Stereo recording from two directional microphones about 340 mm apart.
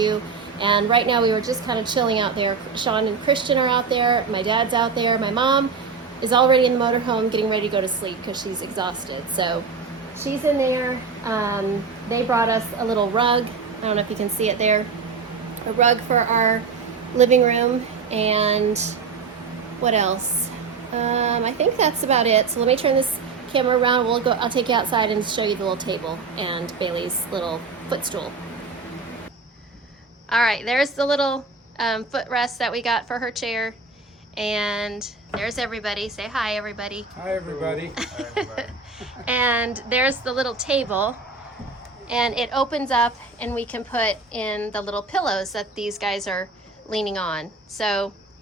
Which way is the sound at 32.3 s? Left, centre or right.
Centre.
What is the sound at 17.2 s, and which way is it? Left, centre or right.
A woman's voice, centre.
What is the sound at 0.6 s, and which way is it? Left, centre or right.
A woman's voice, centre.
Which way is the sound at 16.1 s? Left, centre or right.
Right.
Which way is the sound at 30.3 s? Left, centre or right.
Centre.